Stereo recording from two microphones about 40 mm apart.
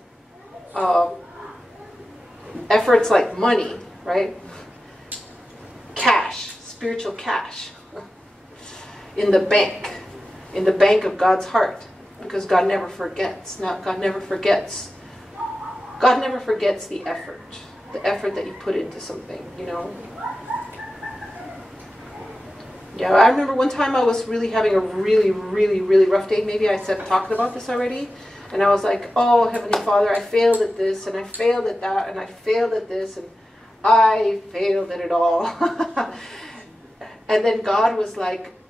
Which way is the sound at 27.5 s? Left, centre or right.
Centre.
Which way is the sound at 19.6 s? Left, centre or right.
Centre.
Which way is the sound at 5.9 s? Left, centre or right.
Centre.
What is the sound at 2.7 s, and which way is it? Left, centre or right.
A woman's voice, centre.